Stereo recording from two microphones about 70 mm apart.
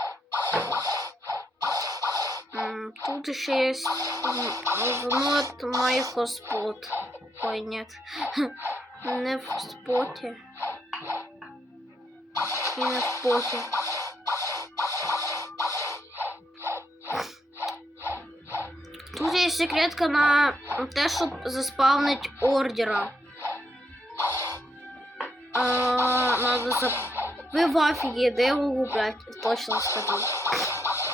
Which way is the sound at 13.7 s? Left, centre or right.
Left.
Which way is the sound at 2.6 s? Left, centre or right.
Centre.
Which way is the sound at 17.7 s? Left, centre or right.
Left.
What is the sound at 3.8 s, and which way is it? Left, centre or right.
Bathtub, right.